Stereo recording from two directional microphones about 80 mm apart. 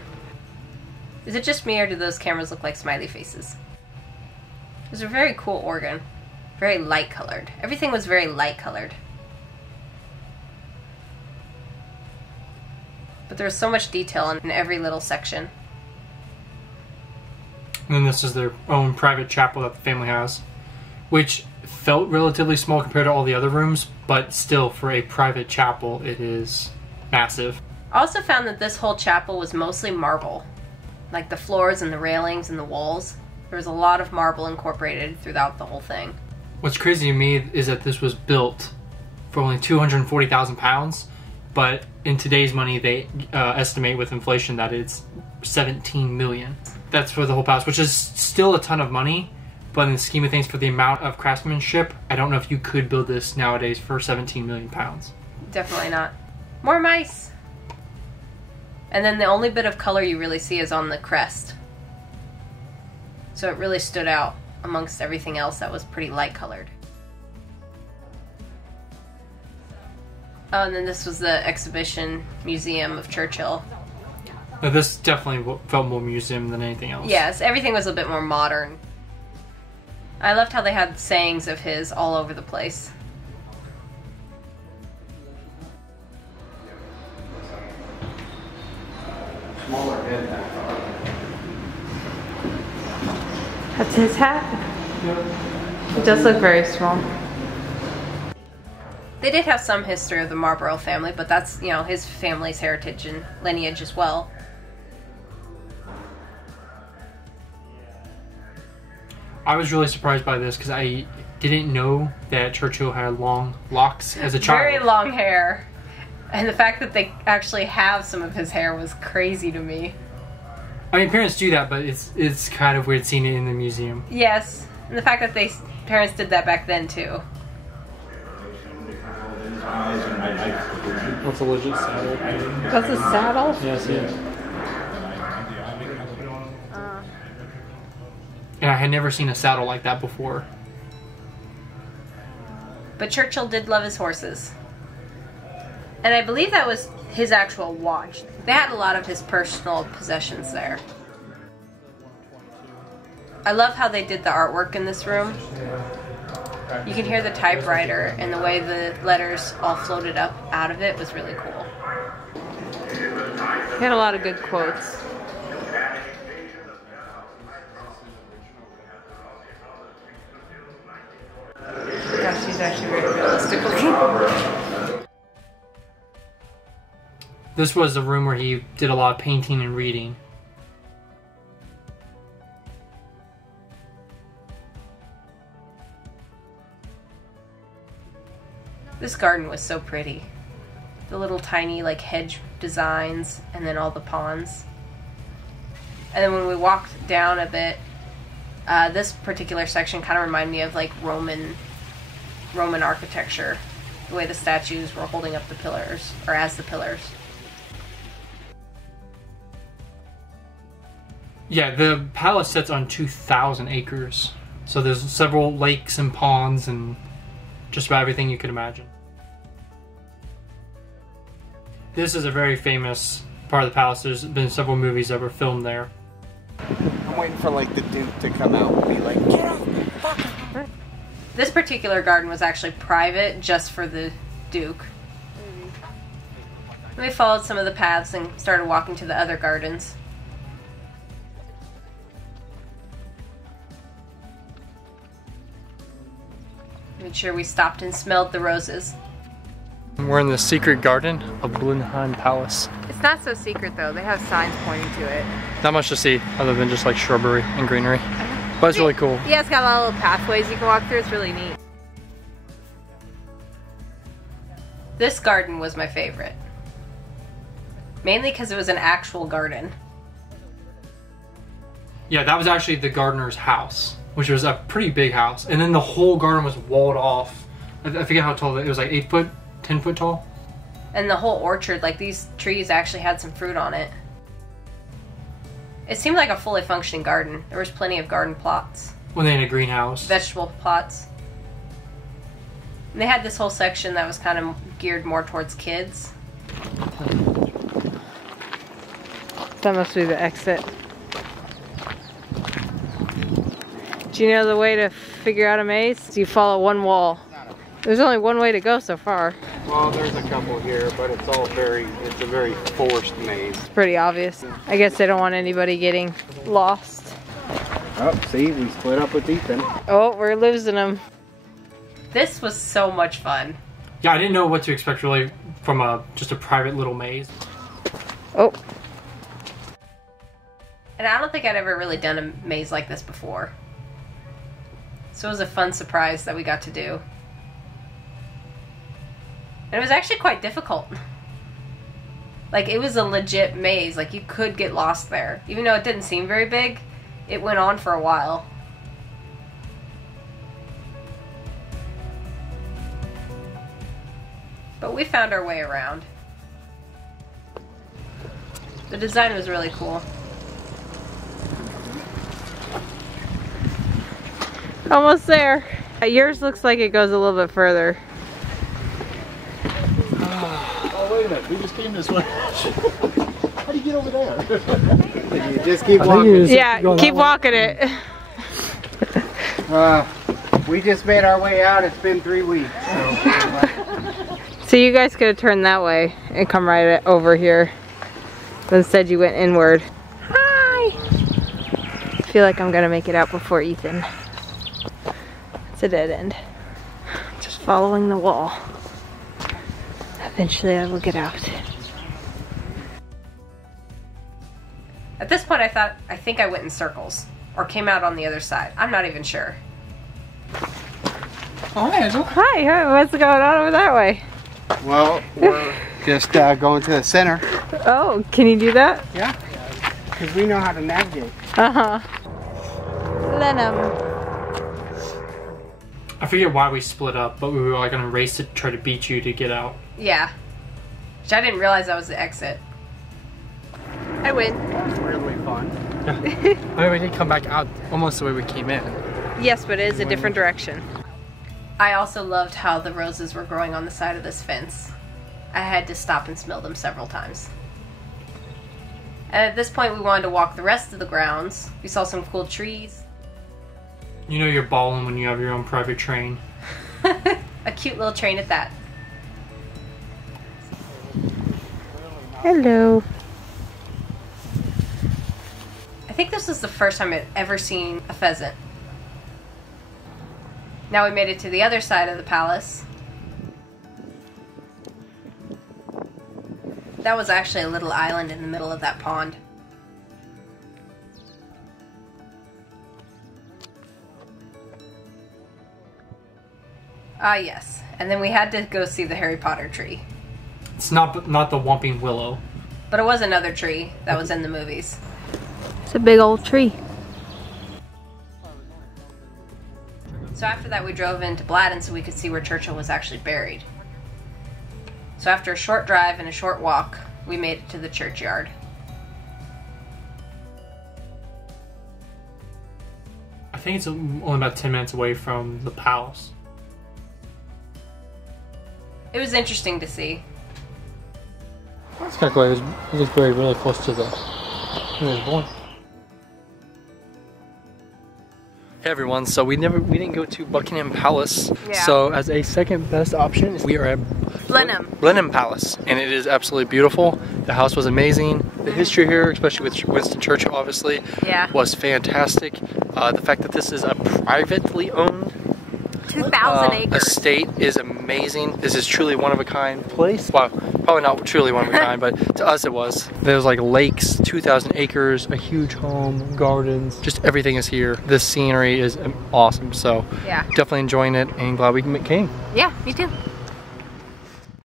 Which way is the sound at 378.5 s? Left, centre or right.
Right.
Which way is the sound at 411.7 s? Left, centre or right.
Centre.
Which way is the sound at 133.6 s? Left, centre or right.
Centre.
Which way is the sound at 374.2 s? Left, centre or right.
Left.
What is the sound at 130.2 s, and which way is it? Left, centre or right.
A man's voice, centre.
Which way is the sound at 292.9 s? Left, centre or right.
Centre.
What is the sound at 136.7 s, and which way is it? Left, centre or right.
Music, centre.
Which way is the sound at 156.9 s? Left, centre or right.
Centre.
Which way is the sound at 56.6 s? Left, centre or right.
Centre.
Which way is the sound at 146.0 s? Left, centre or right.
Centre.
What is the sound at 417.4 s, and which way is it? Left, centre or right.
Speech, right.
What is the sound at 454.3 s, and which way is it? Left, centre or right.
Speech, left.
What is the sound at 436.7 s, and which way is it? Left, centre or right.
Speech, left.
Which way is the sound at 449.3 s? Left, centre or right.
Centre.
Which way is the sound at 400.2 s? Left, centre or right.
Centre.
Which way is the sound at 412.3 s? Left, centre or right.
Right.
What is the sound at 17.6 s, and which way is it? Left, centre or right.
Speech, left.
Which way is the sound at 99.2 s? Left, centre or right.
Centre.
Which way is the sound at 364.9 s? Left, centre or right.
Centre.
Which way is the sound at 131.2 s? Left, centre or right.
Right.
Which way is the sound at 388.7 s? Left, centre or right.
Centre.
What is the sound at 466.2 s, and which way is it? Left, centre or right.
A woman's voice, centre.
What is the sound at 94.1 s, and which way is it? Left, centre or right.
A woman's voice, centre.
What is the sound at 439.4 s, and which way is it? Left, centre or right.
Speech, centre.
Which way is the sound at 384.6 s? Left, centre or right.
Centre.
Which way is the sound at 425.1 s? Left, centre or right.
Left.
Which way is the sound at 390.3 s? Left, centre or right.
Right.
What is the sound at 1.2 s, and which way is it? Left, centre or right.
A woman's voice, centre.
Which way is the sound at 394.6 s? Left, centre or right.
Centre.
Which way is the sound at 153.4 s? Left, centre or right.
Centre.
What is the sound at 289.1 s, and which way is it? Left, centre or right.
Speech, left.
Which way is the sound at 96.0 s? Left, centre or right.
Centre.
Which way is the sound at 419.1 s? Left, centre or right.
Centre.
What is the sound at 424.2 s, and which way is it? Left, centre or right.
Vehicle, centre.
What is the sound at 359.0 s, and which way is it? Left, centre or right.
Speech, centre.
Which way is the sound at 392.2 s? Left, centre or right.
Centre.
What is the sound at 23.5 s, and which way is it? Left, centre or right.
Speech, left.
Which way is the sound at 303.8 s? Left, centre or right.
Centre.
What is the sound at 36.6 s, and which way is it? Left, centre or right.
Speech, left.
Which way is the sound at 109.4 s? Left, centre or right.
Left.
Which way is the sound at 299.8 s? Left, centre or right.
Centre.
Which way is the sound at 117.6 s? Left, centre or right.
Centre.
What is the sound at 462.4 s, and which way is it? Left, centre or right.
Speech, centre.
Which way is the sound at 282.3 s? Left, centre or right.
Centre.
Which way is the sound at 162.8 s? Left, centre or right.
Centre.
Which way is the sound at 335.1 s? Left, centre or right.
Centre.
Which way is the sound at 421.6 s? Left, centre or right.
Centre.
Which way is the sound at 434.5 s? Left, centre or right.
Left.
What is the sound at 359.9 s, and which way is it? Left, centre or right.
Vehicle, right.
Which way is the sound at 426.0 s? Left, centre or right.
Left.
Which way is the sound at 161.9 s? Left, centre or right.
Centre.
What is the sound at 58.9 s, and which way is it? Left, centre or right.
A woman's voice, centre.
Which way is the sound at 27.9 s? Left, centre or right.
Centre.